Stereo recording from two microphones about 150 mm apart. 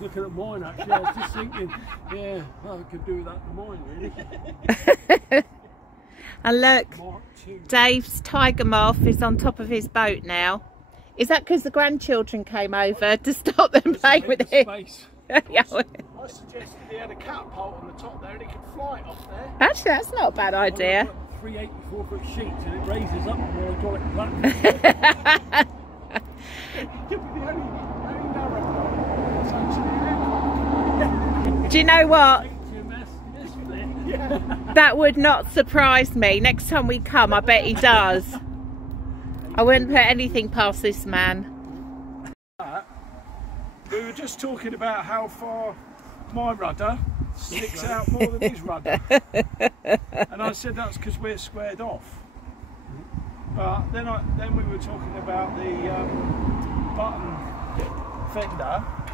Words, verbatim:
Looking at mine actually, I was just thinking, yeah, well, I could do that to mine really. And look, Dave's tiger moth is on top of his boat now. Is that because the grandchildren came over to stop them playing with it? Yeah. I suggested he had a catapult on the top there and he could fly it off there. Actually, that's not a bad idea. three eighty-four foot sheets and it raises up on the hydraulic platform. Do you know what? That would not surprise me. Next time we come, I bet he does. I wouldn't put anything past this man. We were just talking about how far my rudder sticks out more than his rudder. And I said that's because we're squared off. But then, I, then we were talking about the um, button fender.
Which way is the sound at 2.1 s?
30° left (ahead or behind).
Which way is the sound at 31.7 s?
10° left (ahead or behind).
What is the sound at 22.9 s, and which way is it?
Speech, 10° left (ahead or behind).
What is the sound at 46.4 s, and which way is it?
Speech, 5° left (ahead or behind).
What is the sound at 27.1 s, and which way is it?
Speech, 20° right (ahead or behind).